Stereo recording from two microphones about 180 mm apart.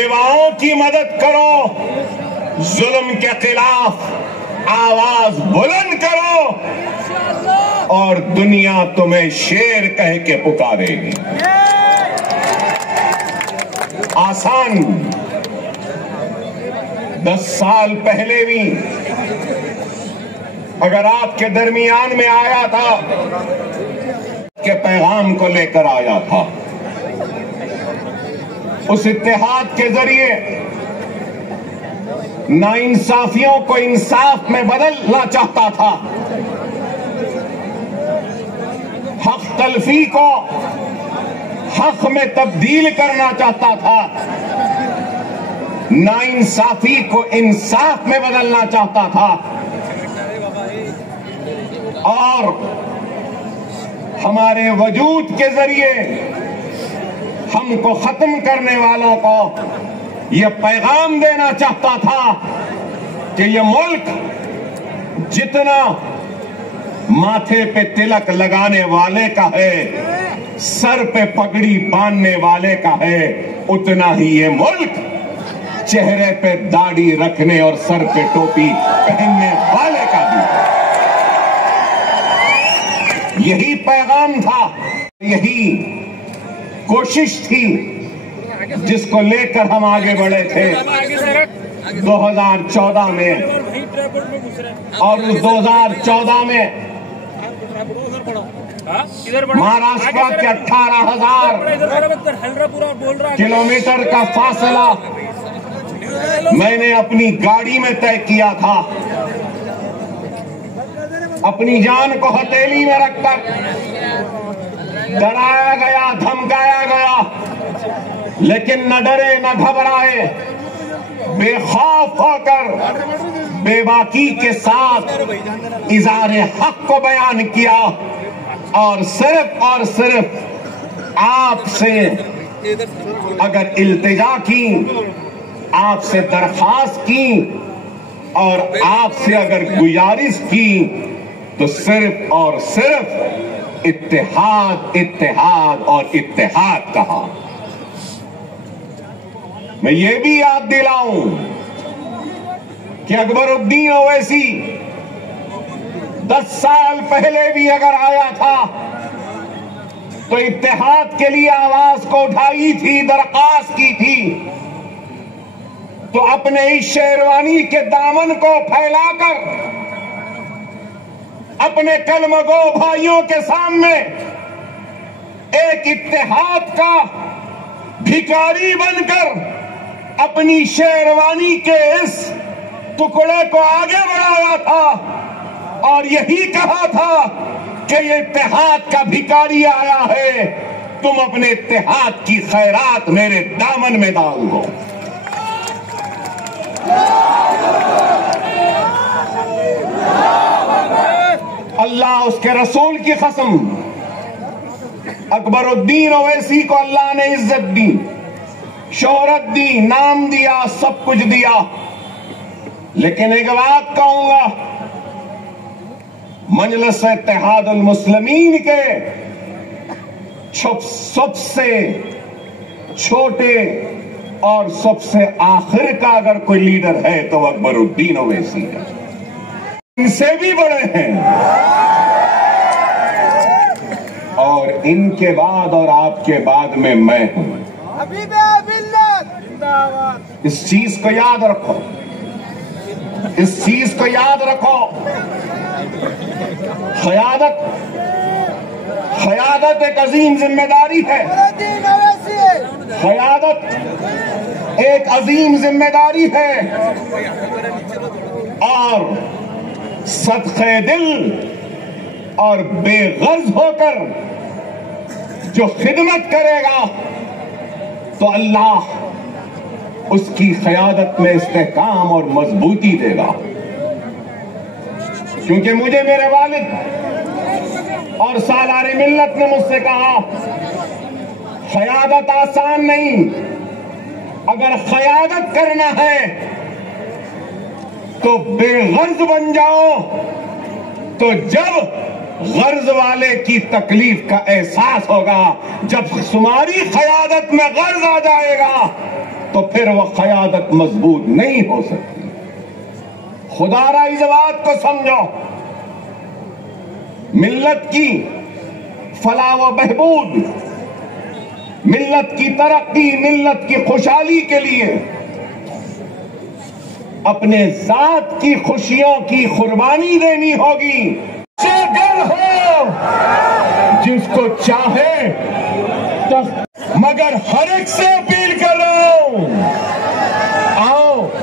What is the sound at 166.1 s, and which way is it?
A man's voice, 45° right (ahead or behind).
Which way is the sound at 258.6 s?
45° right (ahead or behind).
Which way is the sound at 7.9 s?
45° right (ahead or behind).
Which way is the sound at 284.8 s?
45° right (ahead or behind).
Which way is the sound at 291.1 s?
50° right (ahead or behind).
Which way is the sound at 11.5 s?
70° left (ahead or behind).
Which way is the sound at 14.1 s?
45° right (ahead or behind).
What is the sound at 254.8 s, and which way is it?
A man's voice, 45° right (ahead or behind).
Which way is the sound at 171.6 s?
45° right (ahead or behind).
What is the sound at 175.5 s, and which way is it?
A man's voice, 45° right (ahead or behind).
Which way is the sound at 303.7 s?
50° right (ahead or behind).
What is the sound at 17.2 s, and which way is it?
A man's voice, 40° right (ahead or behind).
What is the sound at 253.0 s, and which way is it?
A man's voice, 50° right (ahead or behind).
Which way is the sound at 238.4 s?
40° left (ahead or behind).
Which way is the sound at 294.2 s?
50° right (ahead or behind).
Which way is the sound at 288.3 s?
45° right (ahead or behind).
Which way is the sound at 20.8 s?
40° right (ahead or behind).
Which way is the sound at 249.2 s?
45° right (ahead or behind).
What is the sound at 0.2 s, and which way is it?
A man's voice, 40° right (ahead or behind).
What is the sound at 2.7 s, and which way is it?
A man's voice, 40° right (ahead or behind).